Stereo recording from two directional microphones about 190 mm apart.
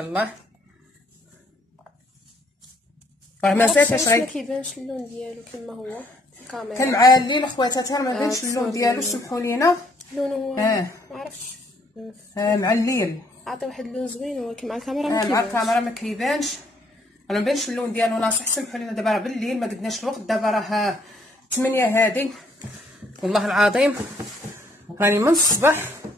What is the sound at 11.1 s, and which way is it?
A woman's voice, centre (ahead or behind).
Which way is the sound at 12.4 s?
20° left (ahead or behind).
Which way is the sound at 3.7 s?
10° left (ahead or behind).